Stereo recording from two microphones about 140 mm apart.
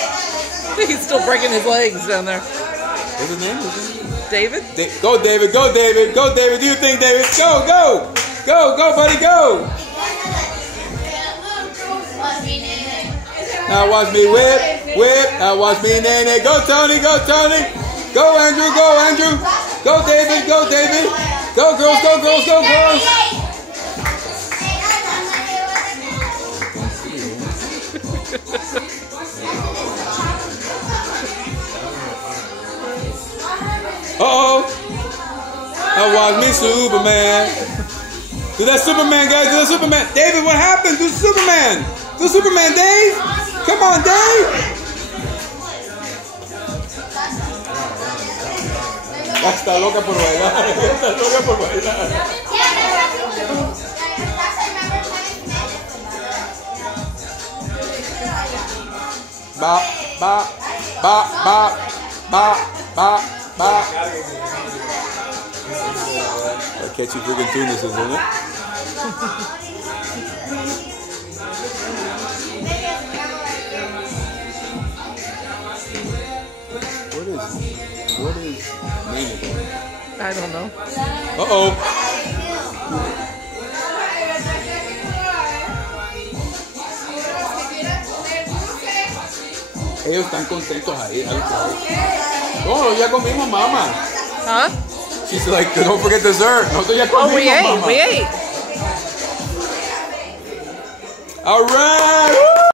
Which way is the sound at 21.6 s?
40° left (ahead or behind).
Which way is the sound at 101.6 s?
45° left (ahead or behind).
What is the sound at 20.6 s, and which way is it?
Music, 40° left (ahead or behind).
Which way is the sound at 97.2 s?
5° right (ahead or behind).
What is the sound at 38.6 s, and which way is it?
A man's voice, 45° left (ahead or behind).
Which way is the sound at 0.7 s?
10° left (ahead or behind).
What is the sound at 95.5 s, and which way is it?
Speech, 25° left (ahead or behind).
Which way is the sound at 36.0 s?
50° left (ahead or behind).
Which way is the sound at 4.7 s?
40° left (ahead or behind).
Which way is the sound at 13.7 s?
35° left (ahead or behind).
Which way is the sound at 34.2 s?
45° left (ahead or behind).